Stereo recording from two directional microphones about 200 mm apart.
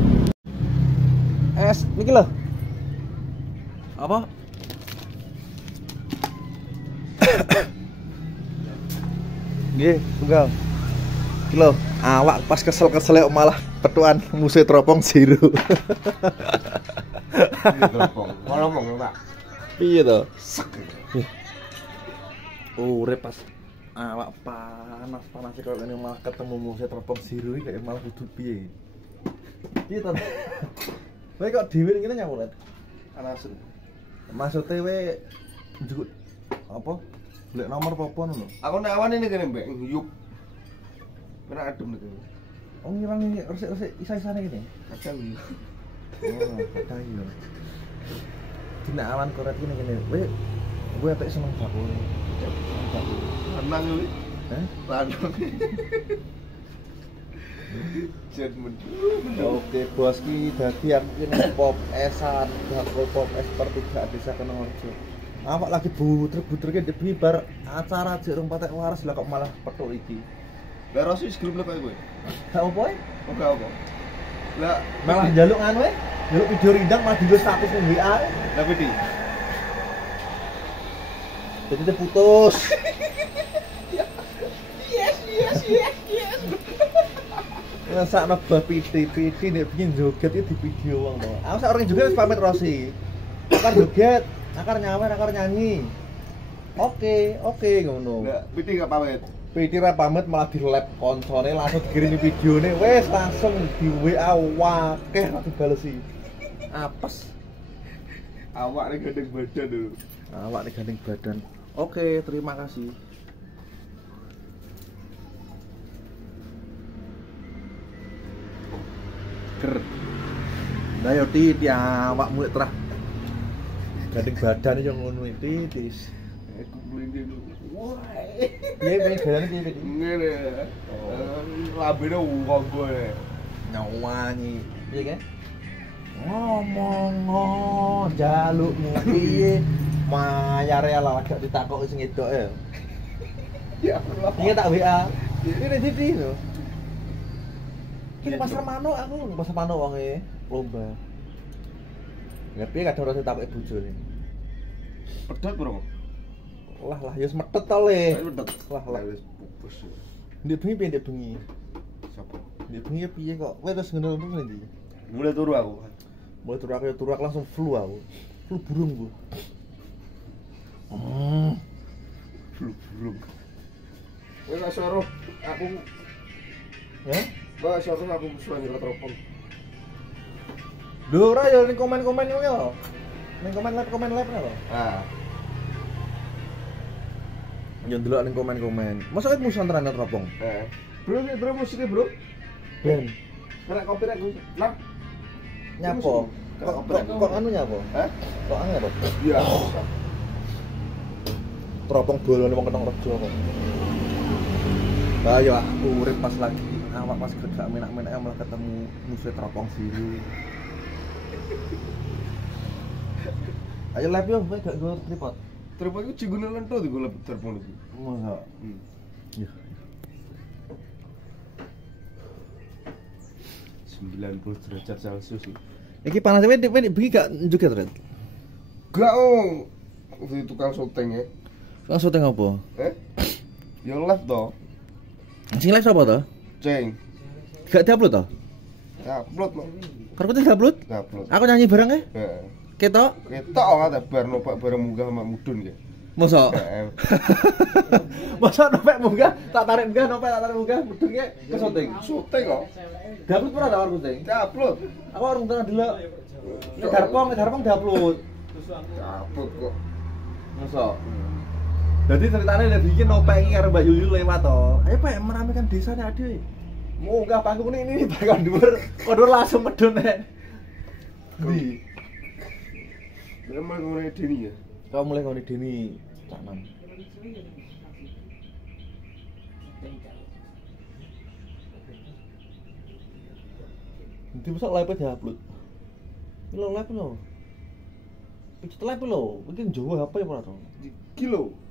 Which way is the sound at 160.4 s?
10° right (ahead or behind).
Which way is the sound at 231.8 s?
45° right (ahead or behind).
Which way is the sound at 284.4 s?
5° right (ahead or behind).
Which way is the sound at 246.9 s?
50° right (ahead or behind).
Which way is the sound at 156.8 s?
10° right (ahead or behind).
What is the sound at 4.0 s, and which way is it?
Speech, centre (ahead or behind).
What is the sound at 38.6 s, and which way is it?
Speech, 5° left (ahead or behind).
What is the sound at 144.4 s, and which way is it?
Speech, 10° right (ahead or behind).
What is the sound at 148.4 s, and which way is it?
Speech, 10° right (ahead or behind).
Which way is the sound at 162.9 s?
15° right (ahead or behind).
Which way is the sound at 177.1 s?
5° right (ahead or behind).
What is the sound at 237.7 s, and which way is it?
A man's voice, 55° right (ahead or behind).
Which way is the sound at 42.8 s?
10° right (ahead or behind).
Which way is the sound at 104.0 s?
10° right (ahead or behind).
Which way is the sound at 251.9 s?
10° left (ahead or behind).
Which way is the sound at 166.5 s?
10° right (ahead or behind).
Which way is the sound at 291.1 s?
15° left (ahead or behind).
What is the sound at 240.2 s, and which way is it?
A man's voice, 55° right (ahead or behind).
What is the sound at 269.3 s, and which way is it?
A man's voice, 5° right (ahead or behind).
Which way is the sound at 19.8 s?
35° right (ahead or behind).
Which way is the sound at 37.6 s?
15° right (ahead or behind).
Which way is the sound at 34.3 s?
15° right (ahead or behind).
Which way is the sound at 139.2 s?
10° right (ahead or behind).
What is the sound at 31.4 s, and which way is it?
Speech, 10° right (ahead or behind).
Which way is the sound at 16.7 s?
15° right (ahead or behind).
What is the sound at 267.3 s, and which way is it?
A man's voice, 5° right (ahead or behind).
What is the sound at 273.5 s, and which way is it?
Speech, 10° left (ahead or behind).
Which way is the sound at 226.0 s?
40° right (ahead or behind).